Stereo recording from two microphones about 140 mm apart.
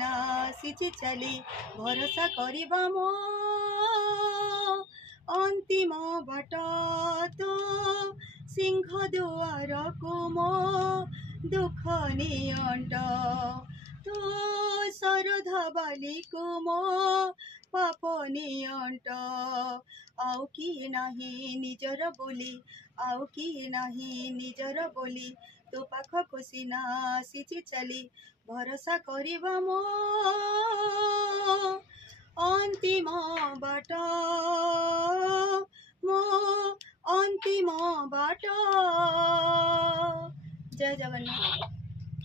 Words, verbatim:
आसीछि चली भरोसा करिबा मो अंतिम बाट तो सिंह दुआर को मो दुख नियंट तो सरधा बाली को मो पाप नियंट आउ किए नाही निजर बोली आउ किए नाही निजर बोली तो पाख खुशी ना आसीछि चली भरोसा करिबा मो अंतिम बाट मो अंतिम बाट। जय जगन्नाथ।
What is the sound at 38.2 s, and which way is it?
Female singing, 35° right (ahead or behind).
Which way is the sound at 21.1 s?
40° right (ahead or behind).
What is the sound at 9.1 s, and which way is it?
Female singing, 35° right (ahead or behind).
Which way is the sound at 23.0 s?
40° right (ahead or behind).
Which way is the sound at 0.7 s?
35° right (ahead or behind).